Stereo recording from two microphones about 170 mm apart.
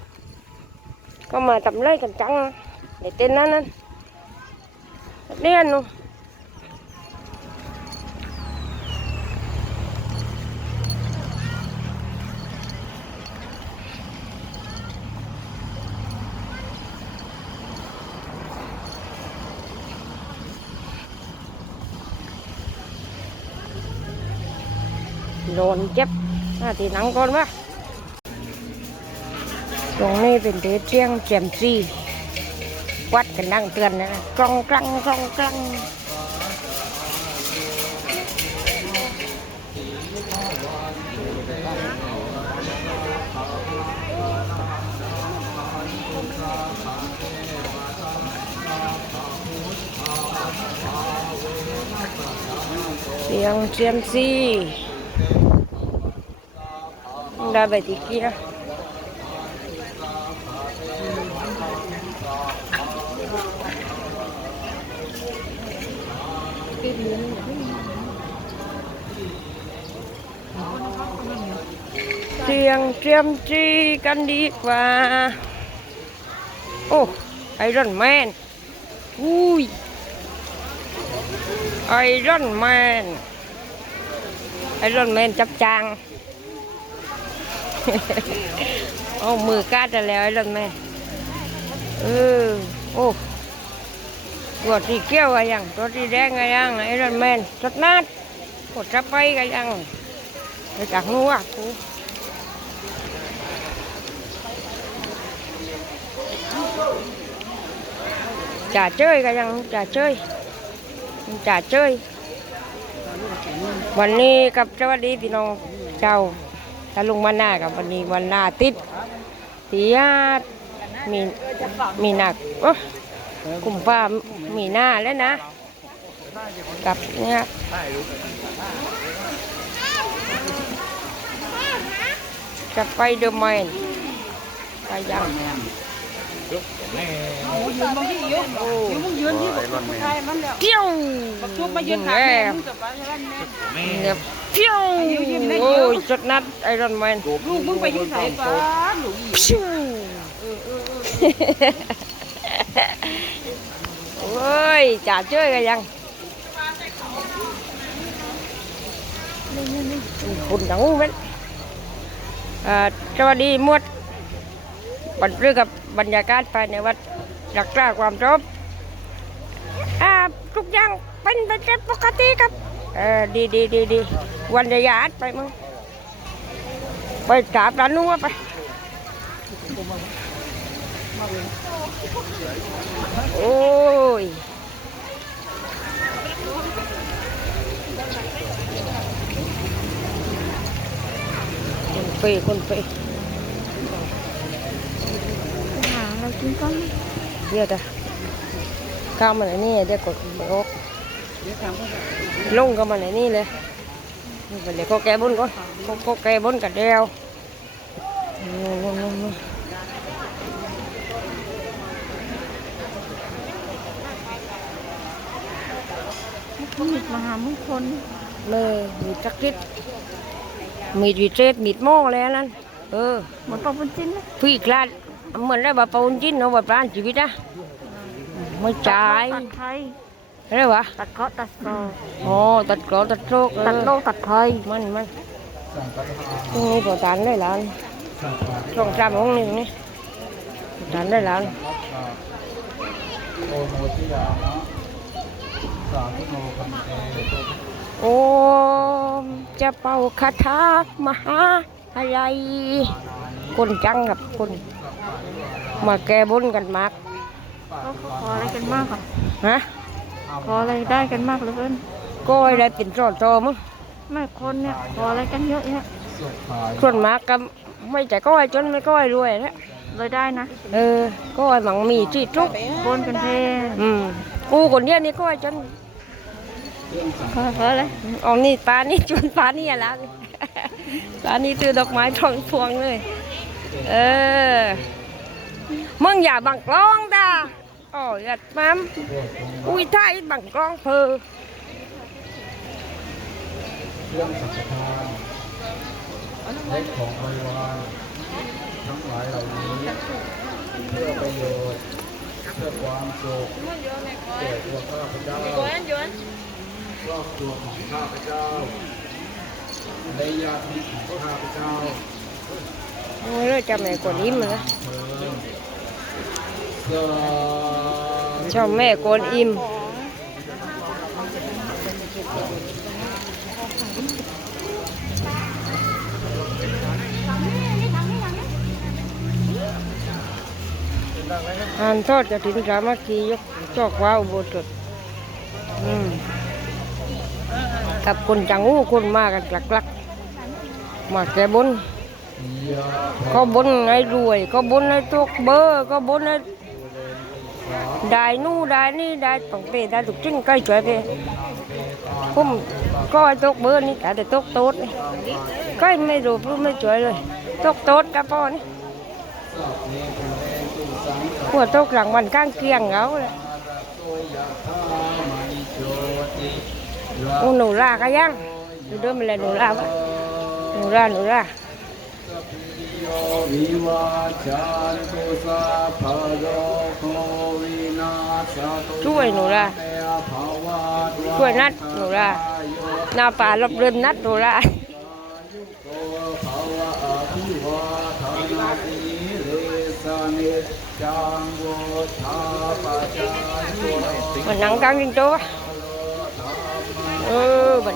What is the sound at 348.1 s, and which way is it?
Speech, 20° right (ahead or behind).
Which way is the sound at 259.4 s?
20° right (ahead or behind).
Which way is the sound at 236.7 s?
20° right (ahead or behind).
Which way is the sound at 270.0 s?
5° right (ahead or behind).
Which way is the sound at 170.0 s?
20° right (ahead or behind).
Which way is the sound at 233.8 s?
10° right (ahead or behind).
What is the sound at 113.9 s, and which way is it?
Speech, 10° right (ahead or behind).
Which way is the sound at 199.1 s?
25° left (ahead or behind).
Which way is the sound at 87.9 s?
10° right (ahead or behind).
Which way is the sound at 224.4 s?
25° right (ahead or behind).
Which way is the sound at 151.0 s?
35° left (ahead or behind).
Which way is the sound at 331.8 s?
10° right (ahead or behind).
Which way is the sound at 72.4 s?
15° left (ahead or behind).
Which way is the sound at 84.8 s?
5° right (ahead or behind).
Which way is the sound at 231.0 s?
5° right (ahead or behind).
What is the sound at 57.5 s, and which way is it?
Speech, 5° left (ahead or behind).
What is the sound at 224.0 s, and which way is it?
Speech, 15° right (ahead or behind).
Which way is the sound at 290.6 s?
10° right (ahead or behind).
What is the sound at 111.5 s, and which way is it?
Speech, 10° right (ahead or behind).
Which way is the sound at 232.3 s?
25° right (ahead or behind).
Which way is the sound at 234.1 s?
20° right (ahead or behind).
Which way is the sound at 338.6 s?
10° right (ahead or behind).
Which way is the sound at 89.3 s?
5° right (ahead or behind).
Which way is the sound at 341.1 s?
15° right (ahead or behind).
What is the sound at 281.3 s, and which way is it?
Speech, 10° right (ahead or behind).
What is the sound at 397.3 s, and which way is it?
Speech, 5° right (ahead or behind).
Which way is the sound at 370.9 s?
Centre (ahead or behind).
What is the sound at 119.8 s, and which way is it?
Speech, 15° right (ahead or behind).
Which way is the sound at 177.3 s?
10° right (ahead or behind).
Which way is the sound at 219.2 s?
20° right (ahead or behind).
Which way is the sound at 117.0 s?
15° right (ahead or behind).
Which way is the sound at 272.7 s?
10° left (ahead or behind).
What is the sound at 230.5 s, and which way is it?
Speech, 30° right (ahead or behind).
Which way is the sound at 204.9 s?
5° right (ahead or behind).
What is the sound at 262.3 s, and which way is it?
Speech, 25° right (ahead or behind).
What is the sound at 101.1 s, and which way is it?
Speech, centre (ahead or behind).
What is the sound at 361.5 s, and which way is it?
Speech, 15° right (ahead or behind).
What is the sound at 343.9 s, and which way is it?
Speech, 15° right (ahead or behind).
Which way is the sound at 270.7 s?
15° right (ahead or behind).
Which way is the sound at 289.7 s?
25° right (ahead or behind).